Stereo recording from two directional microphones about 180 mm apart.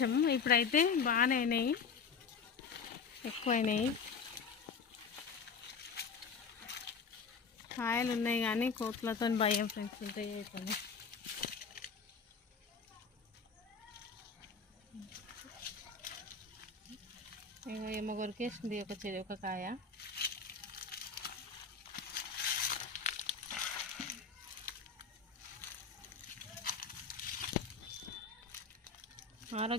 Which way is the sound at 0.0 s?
65° left (ahead or behind).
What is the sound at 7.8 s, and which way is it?
Speech, 15° left (ahead or behind).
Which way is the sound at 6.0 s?
60° left (ahead or behind).